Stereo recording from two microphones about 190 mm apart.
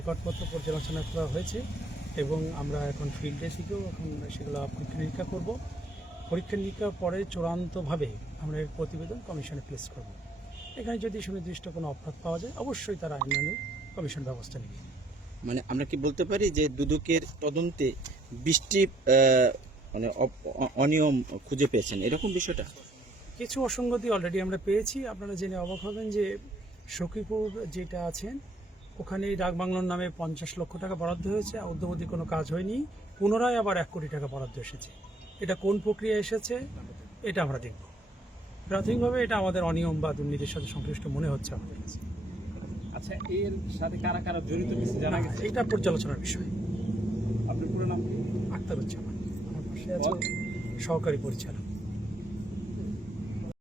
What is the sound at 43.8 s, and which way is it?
Speech, 70° right (ahead or behind).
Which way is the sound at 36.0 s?
Centre (ahead or behind).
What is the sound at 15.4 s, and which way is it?
Speech, 40° right (ahead or behind).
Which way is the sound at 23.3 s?
Centre (ahead or behind).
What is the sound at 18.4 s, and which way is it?
Speech, 45° right (ahead or behind).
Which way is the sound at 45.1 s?
Centre (ahead or behind).